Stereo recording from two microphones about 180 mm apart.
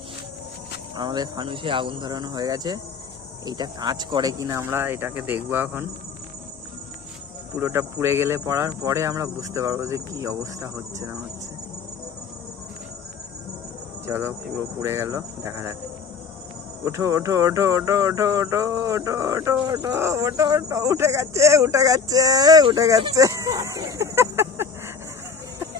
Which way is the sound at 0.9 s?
25° right (ahead or behind).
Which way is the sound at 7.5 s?
10° right (ahead or behind).